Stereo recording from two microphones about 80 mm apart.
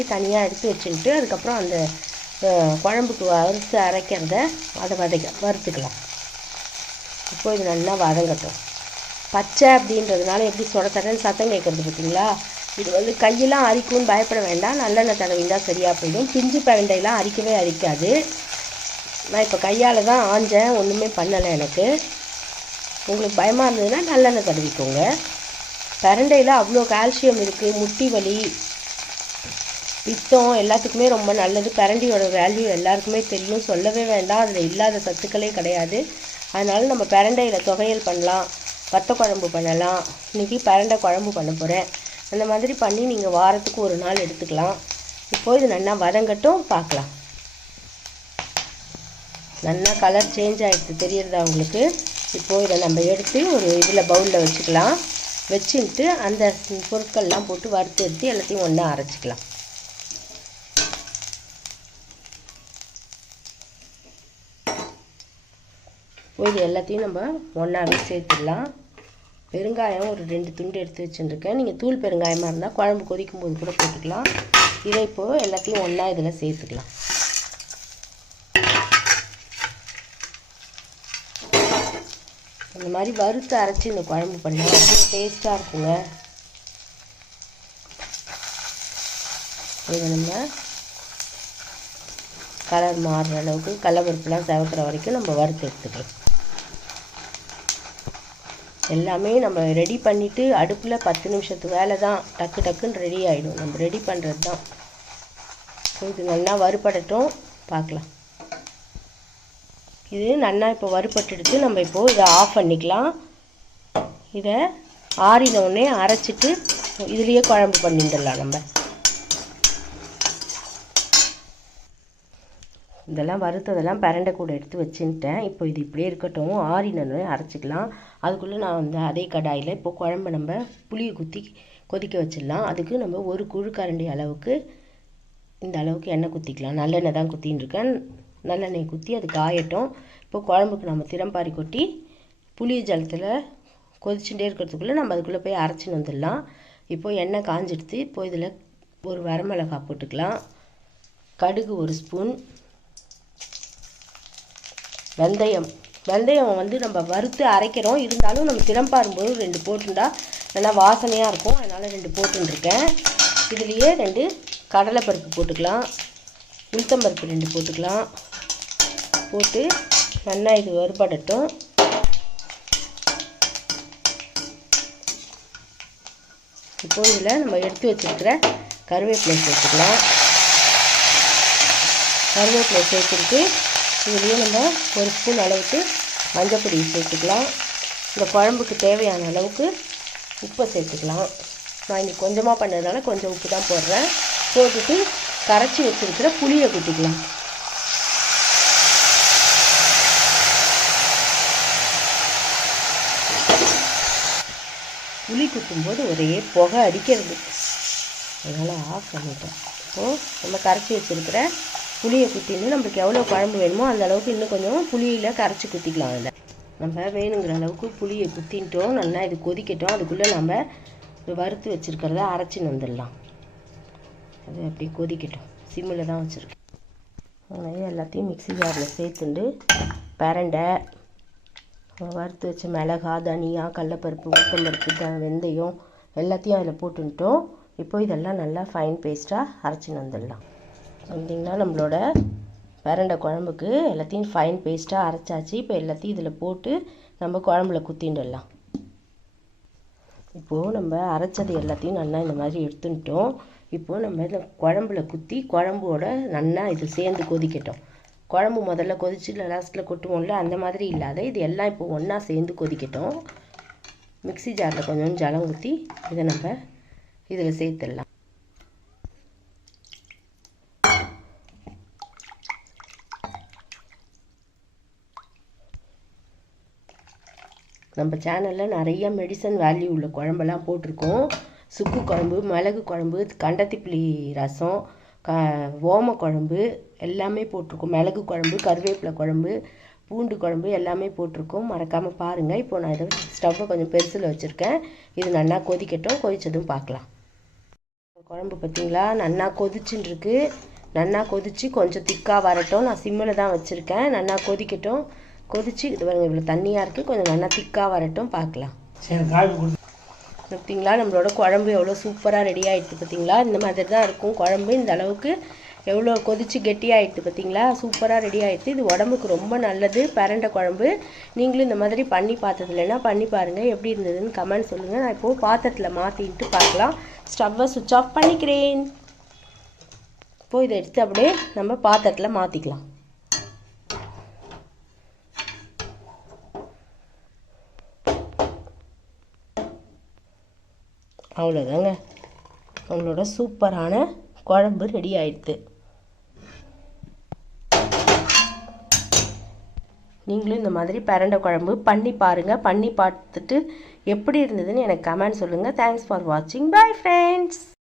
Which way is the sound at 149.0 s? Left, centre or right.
Centre.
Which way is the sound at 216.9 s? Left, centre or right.
Centre.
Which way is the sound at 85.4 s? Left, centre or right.
Centre.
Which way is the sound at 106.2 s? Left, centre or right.
Centre.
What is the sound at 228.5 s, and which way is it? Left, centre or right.
Speech, centre.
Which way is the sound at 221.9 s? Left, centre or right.
Centre.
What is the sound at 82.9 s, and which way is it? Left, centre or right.
Speech, centre.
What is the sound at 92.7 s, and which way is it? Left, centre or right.
Speech, centre.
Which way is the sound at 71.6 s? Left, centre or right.
Centre.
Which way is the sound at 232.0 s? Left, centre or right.
Centre.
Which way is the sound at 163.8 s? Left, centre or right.
Centre.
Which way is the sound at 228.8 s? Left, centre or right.
Centre.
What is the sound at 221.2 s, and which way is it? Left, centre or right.
A woman's voice, centre.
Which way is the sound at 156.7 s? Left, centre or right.
Centre.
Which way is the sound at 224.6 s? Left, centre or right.
Centre.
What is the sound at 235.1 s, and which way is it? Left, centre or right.
Speech, left.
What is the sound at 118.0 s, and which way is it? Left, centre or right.
Speech, centre.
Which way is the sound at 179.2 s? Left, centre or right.
Left.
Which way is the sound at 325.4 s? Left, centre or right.
Left.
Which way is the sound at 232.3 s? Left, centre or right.
Centre.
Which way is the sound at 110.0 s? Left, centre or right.
Centre.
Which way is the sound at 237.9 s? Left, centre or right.
Left.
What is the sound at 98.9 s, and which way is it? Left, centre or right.
Speech, centre.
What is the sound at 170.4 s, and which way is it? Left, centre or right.
Frying, centre.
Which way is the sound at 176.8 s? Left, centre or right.
Centre.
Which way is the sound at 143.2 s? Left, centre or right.
Centre.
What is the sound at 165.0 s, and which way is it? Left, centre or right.
Speech, right.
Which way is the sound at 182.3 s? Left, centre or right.
Centre.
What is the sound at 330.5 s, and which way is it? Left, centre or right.
Speech, centre.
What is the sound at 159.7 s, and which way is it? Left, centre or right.
Speech, centre.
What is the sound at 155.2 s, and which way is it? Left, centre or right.
Speech, centre.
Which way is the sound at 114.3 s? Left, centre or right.
Centre.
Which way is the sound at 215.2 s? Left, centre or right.
Centre.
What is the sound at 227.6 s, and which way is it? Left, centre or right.
A woman's voice, left.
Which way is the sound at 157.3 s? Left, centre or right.
Centre.